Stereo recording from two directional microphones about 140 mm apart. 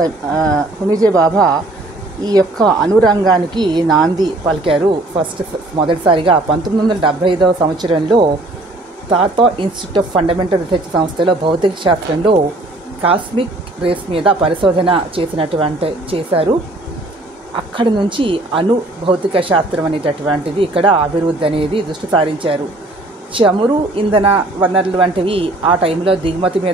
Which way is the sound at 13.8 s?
40° right (ahead or behind).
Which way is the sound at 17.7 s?
35° right (ahead or behind).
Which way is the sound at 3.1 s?
30° right (ahead or behind).